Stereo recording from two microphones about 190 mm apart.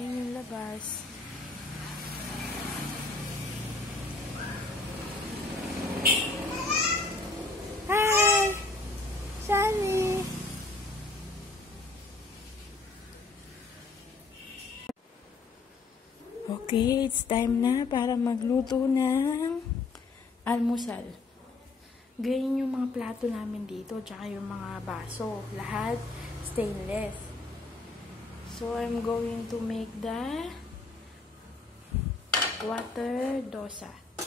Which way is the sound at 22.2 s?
Centre (ahead or behind).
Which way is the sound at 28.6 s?
Centre (ahead or behind).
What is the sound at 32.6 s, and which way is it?
A woman's voice, 5° left (ahead or behind).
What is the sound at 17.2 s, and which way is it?
A woman's voice, 25° left (ahead or behind).